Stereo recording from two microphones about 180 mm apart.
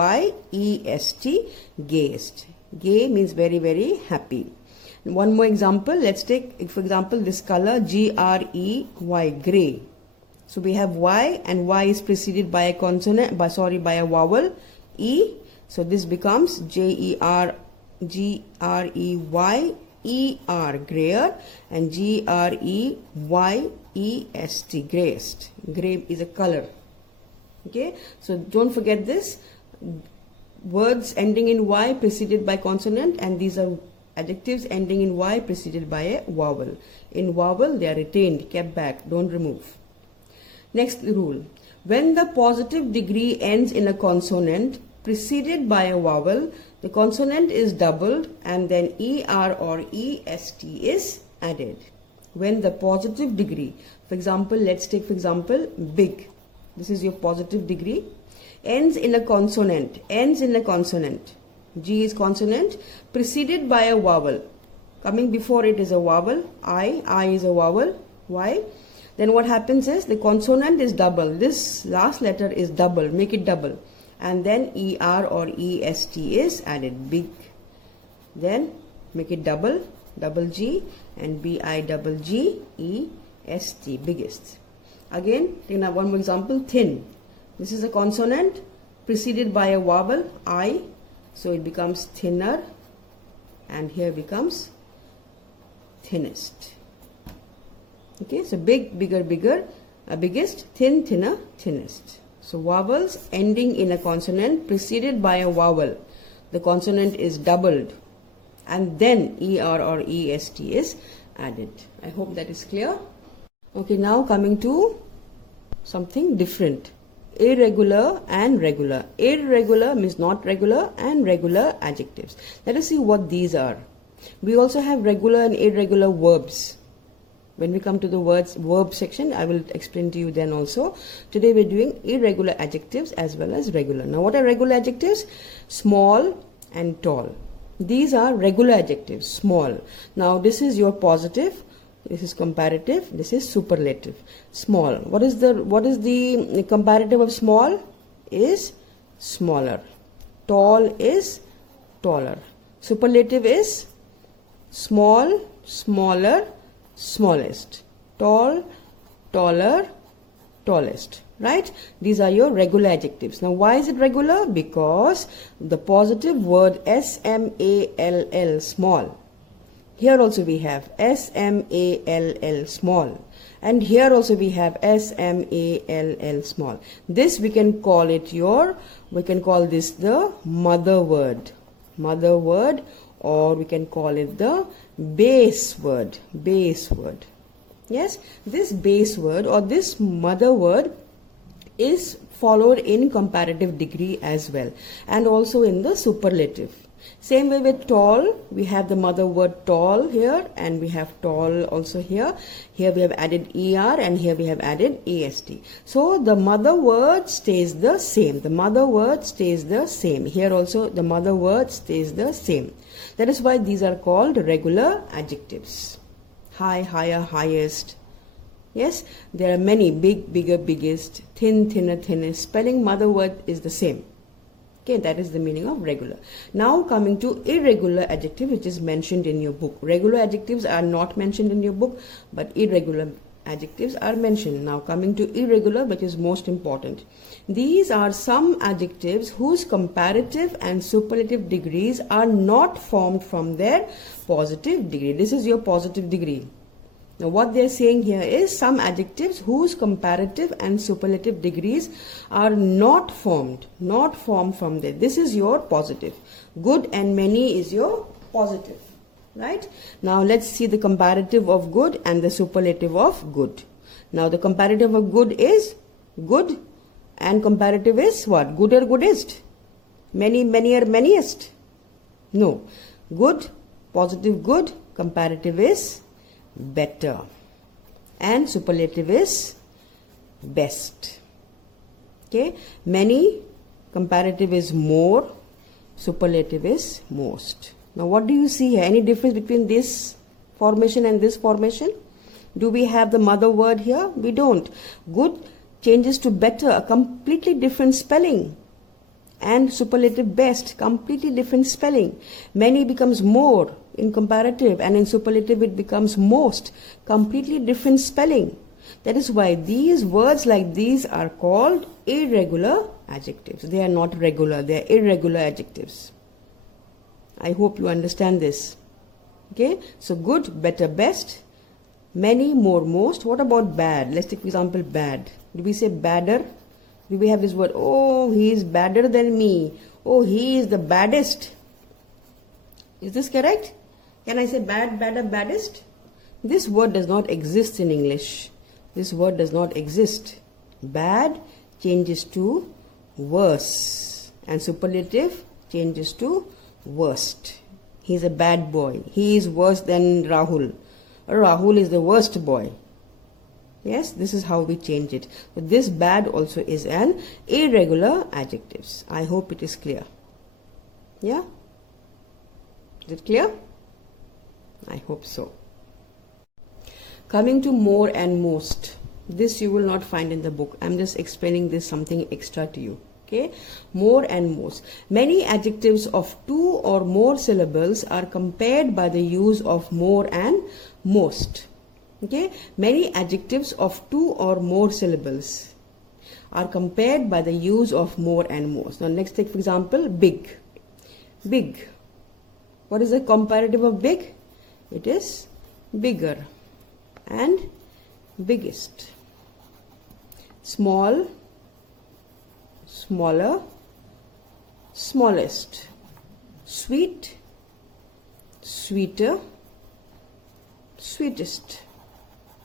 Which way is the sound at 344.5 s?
55° left (ahead or behind).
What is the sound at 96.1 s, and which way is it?
Speech, 50° left (ahead or behind).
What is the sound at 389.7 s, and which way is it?
A woman's voice, 55° left (ahead or behind).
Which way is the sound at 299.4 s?
50° left (ahead or behind).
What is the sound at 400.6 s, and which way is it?
A woman's voice, 55° left (ahead or behind).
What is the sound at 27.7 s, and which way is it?
A woman's voice, 55° left (ahead or behind).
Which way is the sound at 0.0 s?
50° left (ahead or behind).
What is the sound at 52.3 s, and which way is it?
Speech, 55° left (ahead or behind).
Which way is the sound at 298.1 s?
50° left (ahead or behind).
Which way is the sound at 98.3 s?
50° left (ahead or behind).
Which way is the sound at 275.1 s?
50° left (ahead or behind).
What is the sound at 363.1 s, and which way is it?
Speech, 55° left (ahead or behind).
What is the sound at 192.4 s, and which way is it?
A woman's voice, 55° left (ahead or behind).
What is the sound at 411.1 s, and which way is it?
A woman's voice, 55° left (ahead or behind).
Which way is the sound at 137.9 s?
55° left (ahead or behind).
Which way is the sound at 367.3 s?
55° left (ahead or behind).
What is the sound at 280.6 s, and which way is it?
Speech, 50° left (ahead or behind).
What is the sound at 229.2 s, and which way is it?
Speech, 55° left (ahead or behind).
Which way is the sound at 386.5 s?
55° left (ahead or behind).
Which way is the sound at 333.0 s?
50° left (ahead or behind).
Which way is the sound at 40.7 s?
55° left (ahead or behind).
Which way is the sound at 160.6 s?
55° left (ahead or behind).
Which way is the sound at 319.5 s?
50° left (ahead or behind).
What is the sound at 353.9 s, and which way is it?
Speech, 50° left (ahead or behind).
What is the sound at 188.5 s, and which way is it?
A woman's voice, 55° left (ahead or behind).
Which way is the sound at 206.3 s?
55° left (ahead or behind).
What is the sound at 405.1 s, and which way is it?
A woman's voice, 55° left (ahead or behind).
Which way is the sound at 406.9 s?
50° left (ahead or behind).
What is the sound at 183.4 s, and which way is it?
Speech, 50° left (ahead or behind).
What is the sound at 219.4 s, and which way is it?
Speech, 55° left (ahead or behind).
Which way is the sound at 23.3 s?
50° left (ahead or behind).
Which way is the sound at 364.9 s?
55° left (ahead or behind).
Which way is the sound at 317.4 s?
50° left (ahead or behind).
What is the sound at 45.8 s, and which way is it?
Speech, 55° left (ahead or behind).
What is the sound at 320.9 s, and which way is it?
Speech, 50° left (ahead or behind).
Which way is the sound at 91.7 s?
50° left (ahead or behind).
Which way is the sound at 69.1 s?
55° left (ahead or behind).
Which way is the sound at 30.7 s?
55° left (ahead or behind).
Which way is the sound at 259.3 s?
55° left (ahead or behind).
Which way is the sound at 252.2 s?
55° left (ahead or behind).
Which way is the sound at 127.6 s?
55° left (ahead or behind).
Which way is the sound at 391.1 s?
55° left (ahead or behind).